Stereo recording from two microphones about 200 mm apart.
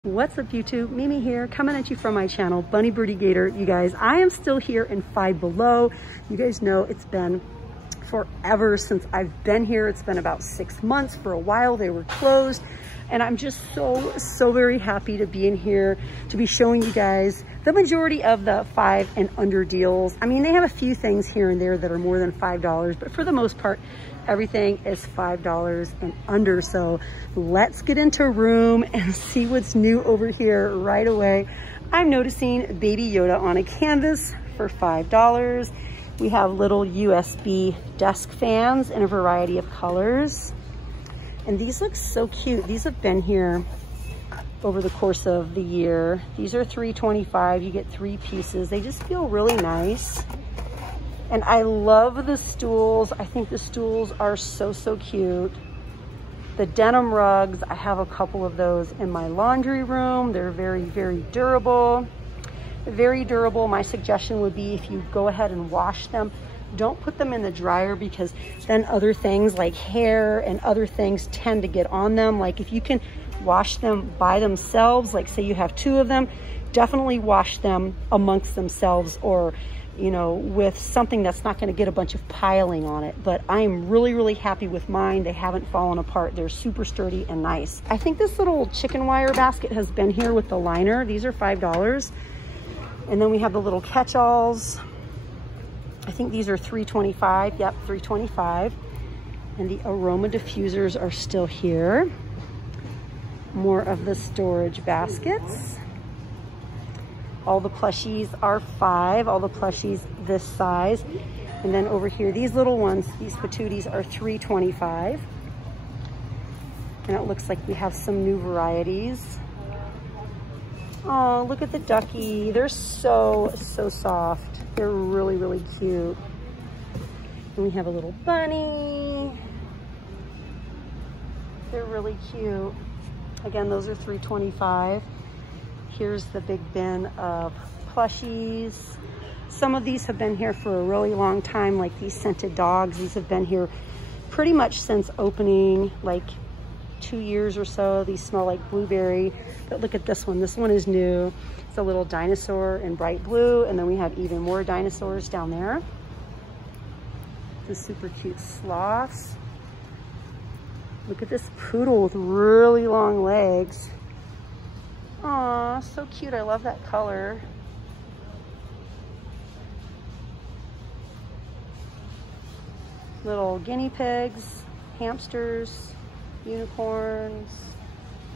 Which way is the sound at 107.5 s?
5° left (ahead or behind).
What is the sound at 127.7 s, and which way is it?
Speech, 5° left (ahead or behind).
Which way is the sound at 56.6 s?
5° left (ahead or behind).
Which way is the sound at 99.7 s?
5° left (ahead or behind).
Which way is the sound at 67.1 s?
5° left (ahead or behind).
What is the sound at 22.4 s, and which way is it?
Speech, 10° left (ahead or behind).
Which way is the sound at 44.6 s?
10° left (ahead or behind).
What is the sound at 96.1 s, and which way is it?
A woman's voice, 10° left (ahead or behind).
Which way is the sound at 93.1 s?
10° left (ahead or behind).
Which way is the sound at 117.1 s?
10° left (ahead or behind).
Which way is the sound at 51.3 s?
10° left (ahead or behind).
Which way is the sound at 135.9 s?
5° left (ahead or behind).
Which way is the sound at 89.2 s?
Centre (ahead or behind).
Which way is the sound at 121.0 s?
10° left (ahead or behind).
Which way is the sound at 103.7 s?
5° left (ahead or behind).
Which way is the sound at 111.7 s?
10° left (ahead or behind).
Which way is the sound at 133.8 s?
20° left (ahead or behind).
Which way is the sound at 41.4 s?
15° left (ahead or behind).